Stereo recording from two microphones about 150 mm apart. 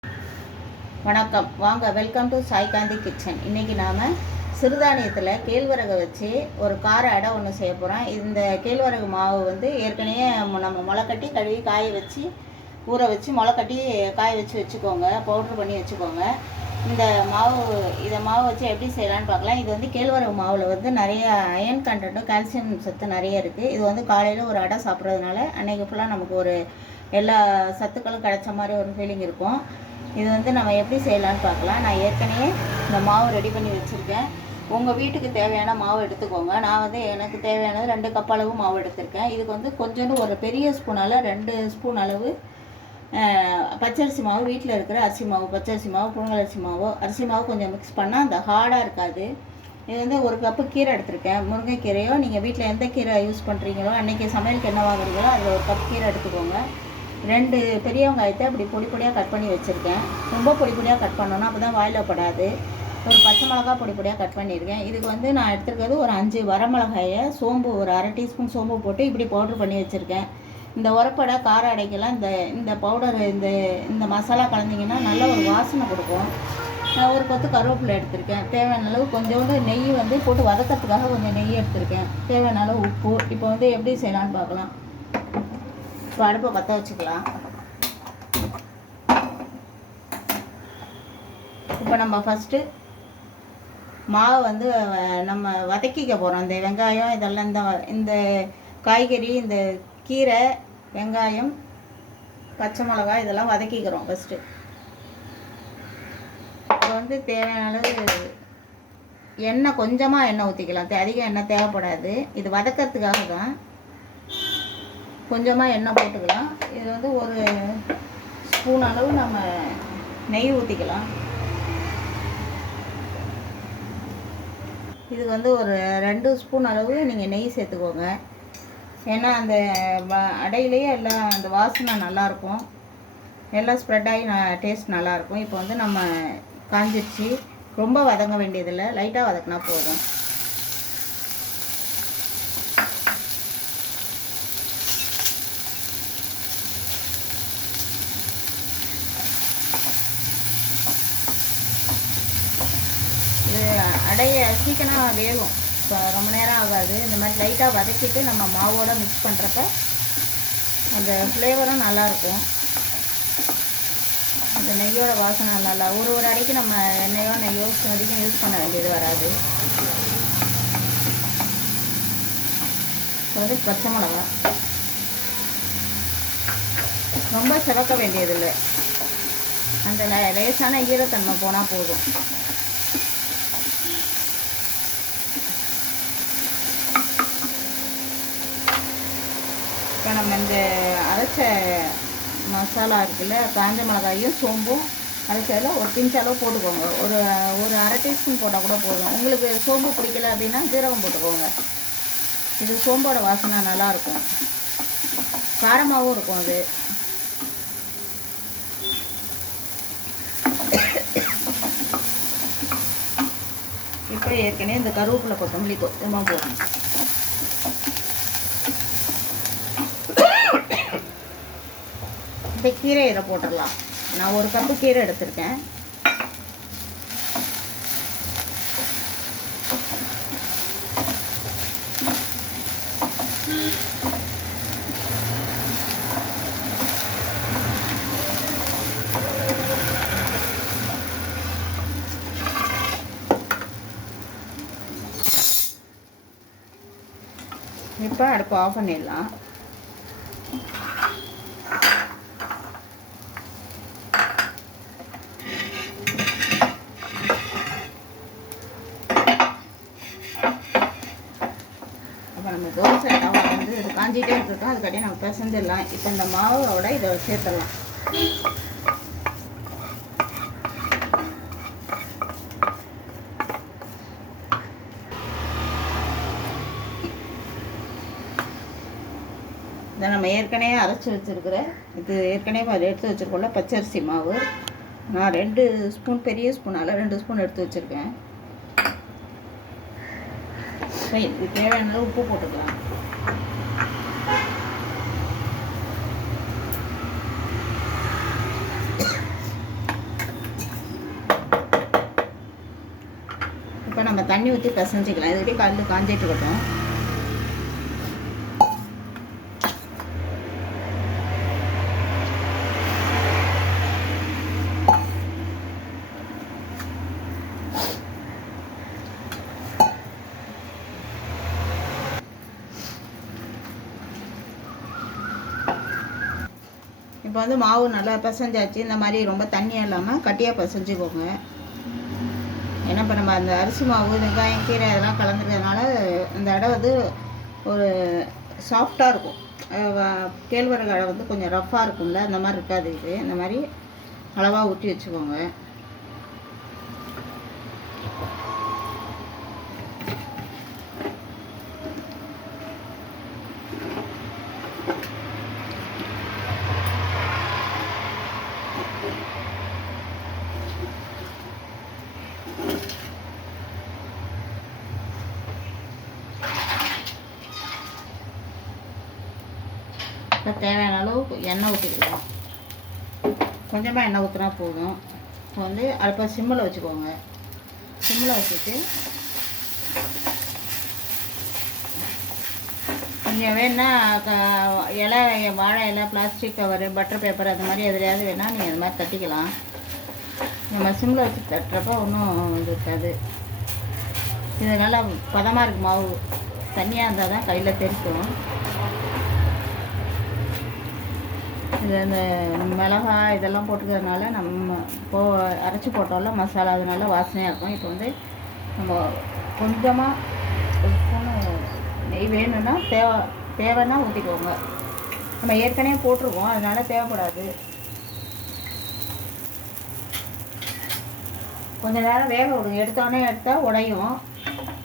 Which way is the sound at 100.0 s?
55° left (ahead or behind).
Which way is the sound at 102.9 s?
65° left (ahead or behind).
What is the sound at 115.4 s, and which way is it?
A woman's voice, 90° left.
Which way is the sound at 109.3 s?
90° left.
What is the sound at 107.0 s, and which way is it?
Speech, 65° left (ahead or behind).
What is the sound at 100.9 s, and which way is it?
A woman's voice, 65° left (ahead or behind).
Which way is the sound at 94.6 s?
50° left (ahead or behind).